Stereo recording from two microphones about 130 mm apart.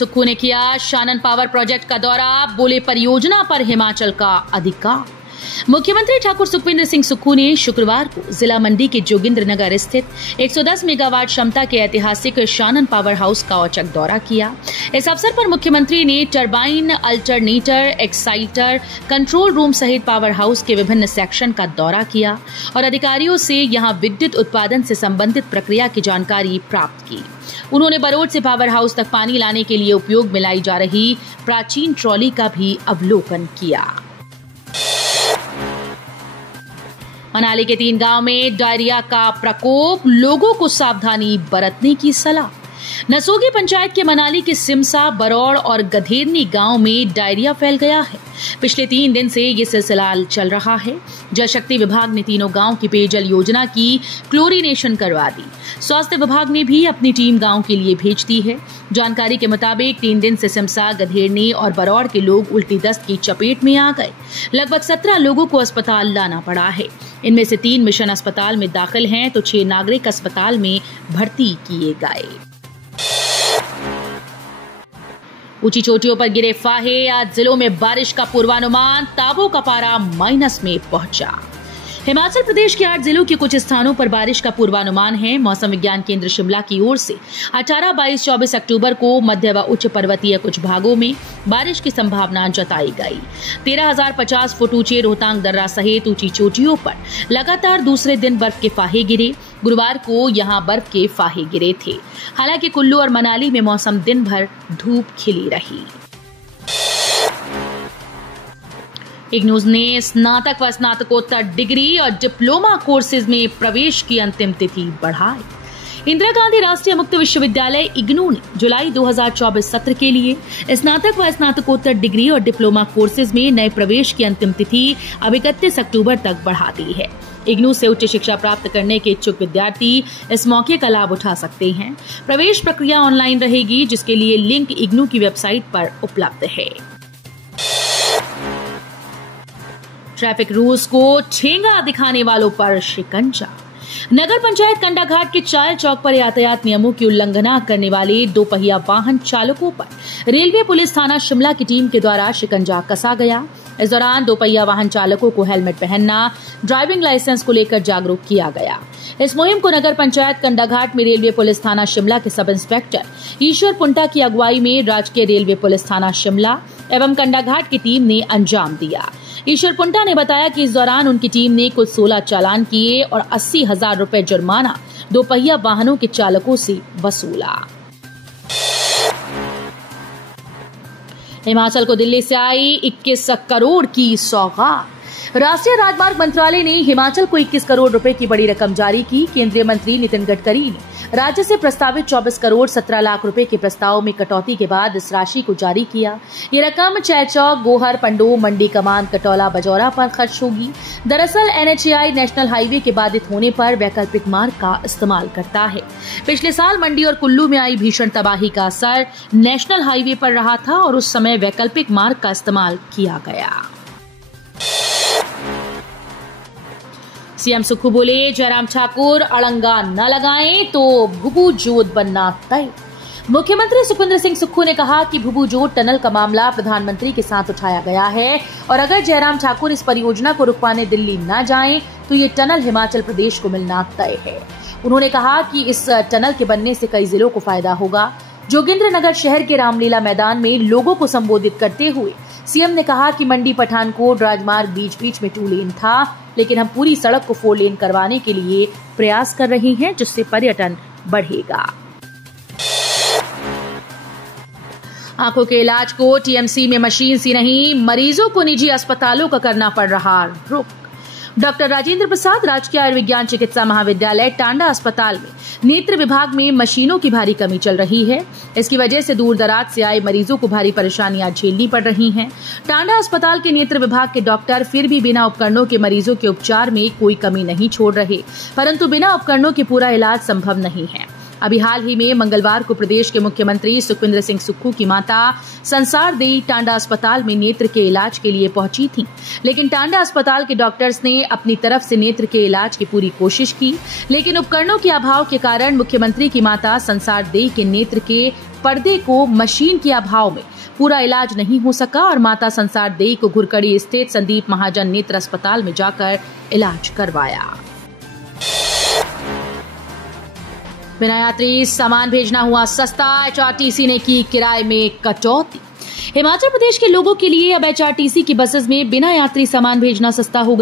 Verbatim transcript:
सुक्खू ने किया Shanan power project का दौरा, बोले परियोजना पर हिमाचल का अधिकार। मुख्यमंत्री ठाकुर सुखविंदर सिंह सुक्खू ने शुक्रवार को जिला मंडी के जोगिंद्रनगर स्थित एक सौ दस मेगावाट क्षमता के ऐतिहासिक शानन पावर हाउस का औचक दौरा किया। इस अवसर पर मुख्यमंत्री ने turbine, alternator, exciter, control room सहित पावर हाउस के विभिन्न सेक्शन का दौरा किया और अधिकारियों से यहां विद्युत उत्पादन से संबंधित प्रक्रिया की जानकारी प्राप्त की। उन्होंने बरोड से पावर हाउस तक पानी लाने के लिए उपयोग में लाई जा रही प्राचीन ट्रॉली का भी अवलोकन किया। मनाली के तीन गांव में डायरिया का प्रकोप, लोगों को सावधानी बरतने की सलाह। नसोगी पंचायत के मनाली के सिमसा, बरौड़ और गधेरनी गांव में डायरिया फैल गया है। पिछले तीन दिन से ये सिलसिला चल रहा है। जल शक्ति विभाग ने तीनों गांव की पेयजल योजना की क्लोरीनेशन करवा दी। स्वास्थ्य विभाग ने भी अपनी टीम गांव के लिए भेज दी है। जानकारी के मुताबिक तीन दिन से सिमसा, गधेरनी और बरौड़ के लोग उल्टी दस्त की चपेट में आ गए। लगभग सत्रह लोगों को अस्पताल लाना पड़ा है। इनमें से तीन मिशन अस्पताल में दाखिल हैं तो छह नागरिक अस्पताल में भर्ती किए गए। ऊंची चोटियों पर गिरे फाहे, आज जिलों में बारिश का पूर्वानुमान, ताबो का पारा माइनस में पहुंचा। हिमाचल प्रदेश के आठ जिलों के कुछ स्थानों पर बारिश का पूर्वानुमान है। मौसम विज्ञान केंद्र शिमला की ओर से अठारह, बाईस, चौबीस अक्टूबर को मध्य व उच्च पर्वतीय कुछ भागों में बारिश की संभावना जताई गई। तेरह हजार पचास फुट ऊंचे रोहतांग दर्रा सहित ऊंची चोटियों पर लगातार दूसरे दिन बर्फ के फाहे गिरे। गुरुवार को यहां बर्फ के फाहे गिरे थे। हालांकि कुल्लू और मनाली में मौसम दिन भर धूप खिली रही। इग्नूज ने स्नातक व स्नातकोत्तर डिग्री और डिप्लोमा कोर्सेज में प्रवेश की अंतिम तिथि बढ़ाई। इंदिरा गांधी राष्ट्रीय मुक्त विश्वविद्यालय इग्नू ने जुलाई दो हज़ार चौबीस सत्र के लिए स्नातक व स्नातकोत्तर डिग्री और डिप्लोमा कोर्सेज में नए प्रवेश की अंतिम तिथि अब इकतीस अक्टूबर तक बढ़ा दी है। इग्नू से उच्च शिक्षा प्राप्त करने के इच्छुक विद्यार्थी इस मौके का लाभ उठा सकते हैं। प्रवेश प्रक्रिया ऑनलाइन रहेगी, जिसके लिए लिंक इग्नू की वेबसाइट पर उपलब्ध है। ट्रैफिक रूल्स को ठेंगा दिखाने वालों पर शिकंजा। नगर पंचायत कंडाघाट के चायल चौक पर यातायात नियमों की उल्लंघना करने वाले दो पहिया वाहन चालकों पर रेलवे पुलिस थाना शिमला की टीम के द्वारा शिकंजा कसा गया। इस दौरान दो पहिया वाहन चालकों को हेलमेट पहनना, ड्राइविंग लाइसेंस को लेकर जागरूक किया गया। इस मुहिम को नगर पंचायत कंडाघाट में रेलवे पुलिस थाना शिमला के सब इंस्पेक्टर ईश्वर पुंटा की अगुवाई में राजकीय रेलवे पुलिस थाना शिमला एवं कंडाघाट की टीम ने अंजाम दिया। ईश्वर पुंटा ने बताया कि इस दौरान उनकी टीम ने कुल सोलह चालान किए और अस्सी हजार रुपए जुर्माना दो पहिया वाहनों के चालकों से वसूला। हिमाचल को दिल्ली से आई इक्कीस करोड़ की सौगात। राष्ट्रीय राजमार्ग मंत्रालय ने हिमाचल को इक्कीस करोड़ रुपए की बड़ी रकम जारी की। केंद्रीय मंत्री नितिन गडकरी ने राज्य से प्रस्तावित चौबीस करोड़ सत्रह लाख रुपए के प्रस्ताव में कटौती के बाद इस राशि को जारी किया। ये रकम चैचौक, गोहर, पंडोह, मंडी कमान, कटौला, बजौरा पर खर्च होगी। दरअसल एनएचएआई नेशनल हाईवे के बाधित होने पर वैकल्पिक मार्ग का इस्तेमाल करता है। पिछले साल मंडी और कुल्लू में आई भीषण तबाही का असर नेशनल हाईवे पर रहा था और उस समय वैकल्पिक मार्ग का इस्तेमाल किया गया। सीएम सुक्खू बोले, जयराम ठाकुर अड़ंगा न लगाएं तो भुभू जोत बनना तय। मुख्यमंत्री सुखविंदर सिंह सुक्खू ने कहा कि भुभू जोत टनल का मामला प्रधानमंत्री के साथ उठाया गया है और अगर जयराम ठाकुर इस परियोजना को रुकवाने दिल्ली न जाएं तो ये टनल हिमाचल प्रदेश को मिलना तय है। उन्होंने कहा कि इस टनल के बनने से कई जिलों को फायदा होगा। जोगिंद्रनगर शहर के रामलीला मैदान में लोगों को संबोधित करते हुए सीएम ने कहा कि मंडी पठानकोट राजमार्ग बीच बीच में टू लेन था, लेकिन हम पूरी सड़क को फोर लेन करवाने के लिए प्रयास कर रहे हैं, जिससे पर्यटन बढ़ेगा। आंखों के इलाज को टीएमसी में मशीन सी नहीं, मरीजों को निजी अस्पतालों का करना पड़ रहा रुख। डॉक्टर राजेंद्र प्रसाद राजकीय आयुर्विज्ञान चिकित्सा महाविद्यालय टांडा अस्पताल में नेत्र विभाग में मशीनों की भारी कमी चल रही है। इसकी वजह से दूर दराज से आए मरीजों को भारी परेशानियां झेलनी पड़ रही हैं। टांडा अस्पताल के नेत्र विभाग के डॉक्टर फिर भी बिना उपकरणों के मरीजों के उपचार में कोई कमी नहीं छोड़ रहे, परंतु बिना उपकरणों के पूरा इलाज संभव नहीं है। अभी हाल ही में मंगलवार को प्रदेश के मुख्यमंत्री सुखविंदर सिंह सुक्खू की माता संसार देई टांडा अस्पताल में नेत्र के इलाज के लिए पहुंची थीं, लेकिन टांडा अस्पताल के डॉक्टर्स ने अपनी तरफ से नेत्र के इलाज की पूरी कोशिश की, लेकिन उपकरणों के अभाव के कारण मुख्यमंत्री की माता संसार देई के नेत्र के पर्दे को मशीन के अभाव में पूरा इलाज नहीं हो सका और माता संसार देई को घुरकड़ी स्थित संदीप महाजन नेत्र अस्पताल में जाकर इलाज करवाया। बिना यात्री सामान भेजना हुआ सस्ता, एचआरटीसी ने की किराए में कटौती। हिमाचल प्रदेश के लोगों के लिए अब एचआरटीसी की बसेस में बिना यात्री सामान भेजना सस्ता हो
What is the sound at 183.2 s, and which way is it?
A woman's voice, 45° left (ahead or behind).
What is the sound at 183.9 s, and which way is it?
A woman's voice, 30° left (ahead or behind).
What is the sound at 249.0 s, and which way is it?
A woman's voice, 15° left (ahead or behind).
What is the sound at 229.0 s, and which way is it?
A woman's voice, 25° left (ahead or behind).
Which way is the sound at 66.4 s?
65° left (ahead or behind).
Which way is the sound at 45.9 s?
50° left (ahead or behind).